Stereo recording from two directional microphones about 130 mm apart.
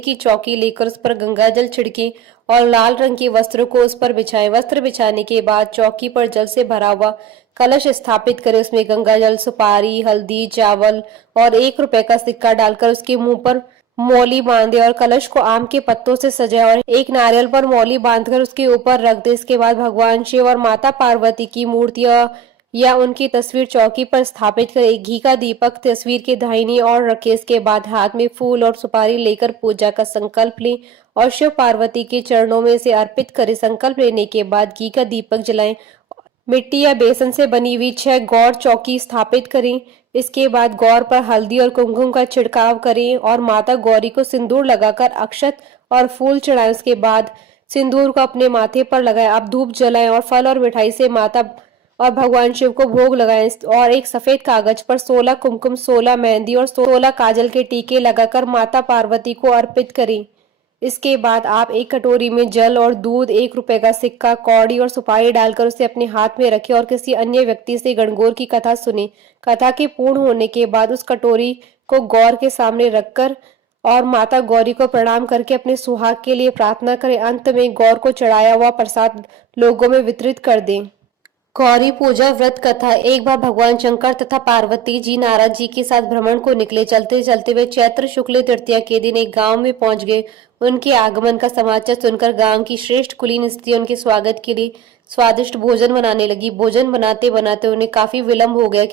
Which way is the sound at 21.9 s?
45° right (ahead or behind).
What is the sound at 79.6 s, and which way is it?
Speech, 45° right (ahead or behind).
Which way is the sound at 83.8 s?
40° right (ahead or behind).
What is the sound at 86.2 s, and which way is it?
Speech, 20° right (ahead or behind).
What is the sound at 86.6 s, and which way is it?
A woman's voice, 45° right (ahead or behind).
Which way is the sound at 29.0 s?
50° right (ahead or behind).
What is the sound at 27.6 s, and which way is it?
A woman's voice, 35° right (ahead or behind).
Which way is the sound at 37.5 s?
45° right (ahead or behind).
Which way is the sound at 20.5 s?
20° right (ahead or behind).